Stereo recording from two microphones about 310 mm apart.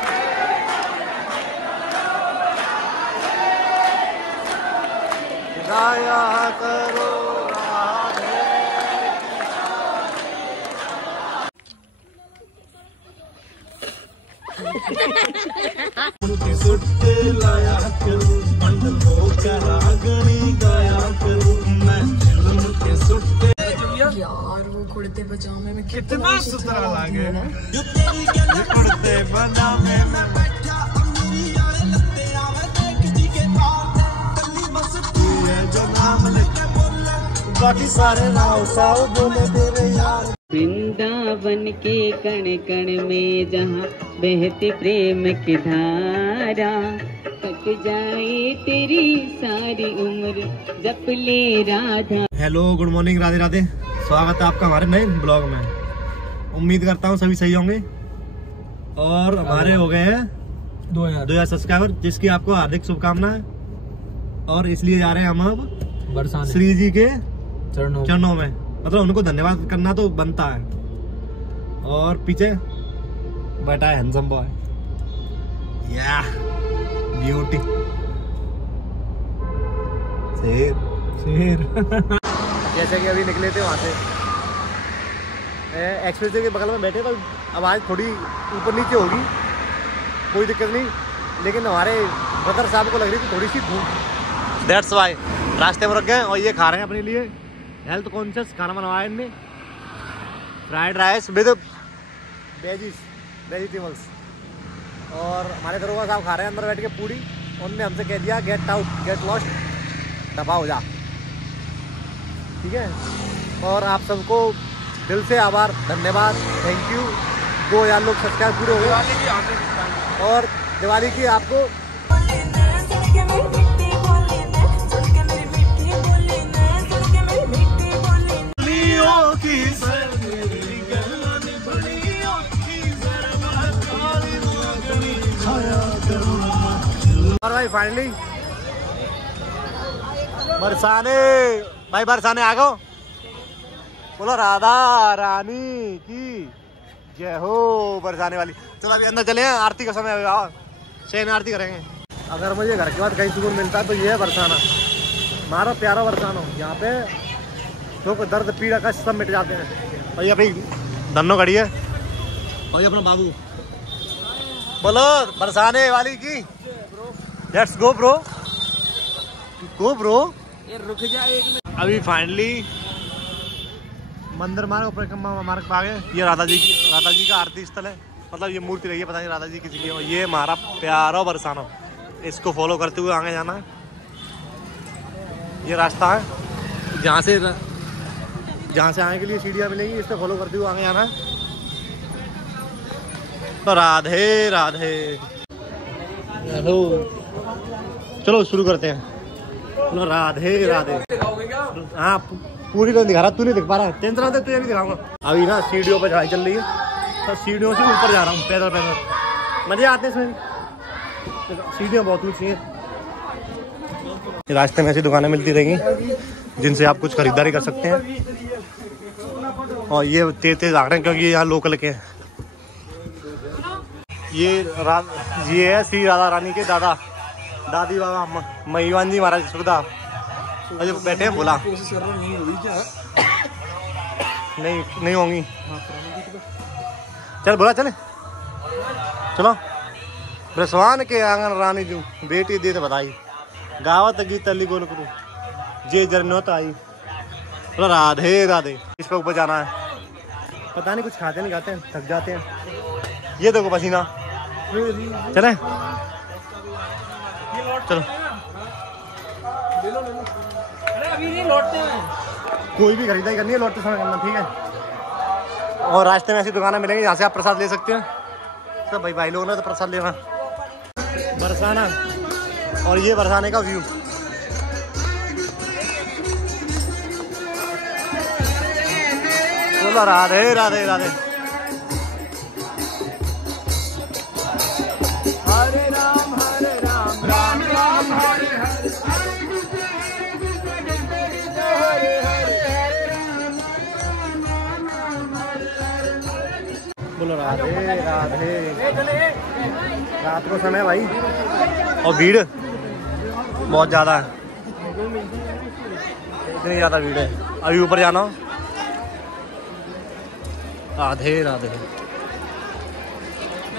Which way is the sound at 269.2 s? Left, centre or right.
Centre.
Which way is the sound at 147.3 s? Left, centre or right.
Centre.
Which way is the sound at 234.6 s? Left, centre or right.
Centre.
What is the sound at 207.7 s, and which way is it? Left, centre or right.
Speech, centre.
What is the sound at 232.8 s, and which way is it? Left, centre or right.
Cough, centre.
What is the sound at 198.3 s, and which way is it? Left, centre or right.
A man's voice, centre.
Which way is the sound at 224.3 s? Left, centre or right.
Centre.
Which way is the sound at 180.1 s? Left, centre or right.
Centre.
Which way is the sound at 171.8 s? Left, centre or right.
Centre.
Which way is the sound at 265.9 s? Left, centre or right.
Centre.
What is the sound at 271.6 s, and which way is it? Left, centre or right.
Speech, centre.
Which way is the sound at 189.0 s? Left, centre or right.
Centre.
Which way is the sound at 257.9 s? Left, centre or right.
Centre.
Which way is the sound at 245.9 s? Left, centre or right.
Right.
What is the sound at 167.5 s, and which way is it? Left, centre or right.
Speech, centre.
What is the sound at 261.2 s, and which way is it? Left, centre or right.
Speech, right.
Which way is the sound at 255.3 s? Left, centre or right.
Centre.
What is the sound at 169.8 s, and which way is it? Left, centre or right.
Speech, centre.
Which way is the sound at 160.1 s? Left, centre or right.
Right.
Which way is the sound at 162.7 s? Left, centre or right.
Centre.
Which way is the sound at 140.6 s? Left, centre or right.
Centre.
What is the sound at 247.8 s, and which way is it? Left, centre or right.
A man's voice, centre.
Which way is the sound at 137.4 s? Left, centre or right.
Centre.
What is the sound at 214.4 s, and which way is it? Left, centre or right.
A man's voice, centre.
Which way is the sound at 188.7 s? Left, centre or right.
Right.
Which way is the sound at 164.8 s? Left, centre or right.
Centre.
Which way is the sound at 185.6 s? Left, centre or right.
Centre.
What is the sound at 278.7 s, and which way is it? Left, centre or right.
Music, right.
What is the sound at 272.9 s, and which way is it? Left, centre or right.
Speech, right.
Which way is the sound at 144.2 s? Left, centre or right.
Centre.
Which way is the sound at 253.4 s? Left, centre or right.
Centre.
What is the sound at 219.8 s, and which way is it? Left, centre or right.
Speech, centre.